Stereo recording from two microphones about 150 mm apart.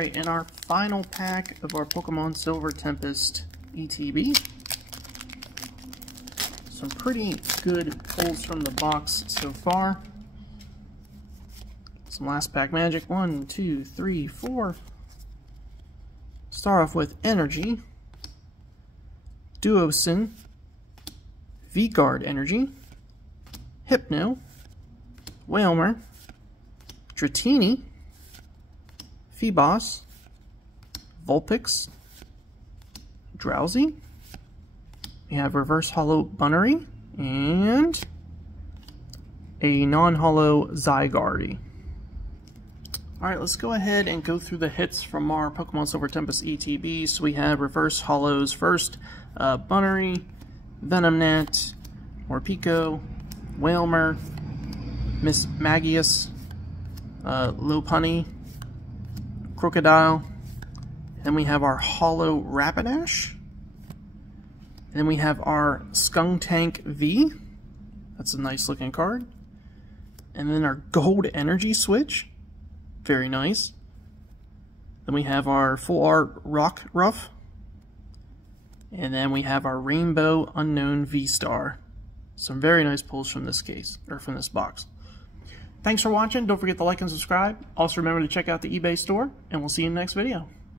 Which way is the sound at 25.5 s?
15° left (ahead or behind).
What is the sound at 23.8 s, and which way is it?
Speech, 20° left (ahead or behind).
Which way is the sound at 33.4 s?
20° left (ahead or behind).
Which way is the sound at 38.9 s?
15° left (ahead or behind).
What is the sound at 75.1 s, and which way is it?
Speech, 15° left (ahead or behind).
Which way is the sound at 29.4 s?
20° left (ahead or behind).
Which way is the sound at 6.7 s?
15° left (ahead or behind).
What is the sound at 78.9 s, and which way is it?
Speech, 15° left (ahead or behind).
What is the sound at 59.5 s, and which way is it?
Speech, 15° left (ahead or behind).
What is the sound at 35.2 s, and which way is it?
Speech, 20° left (ahead or behind).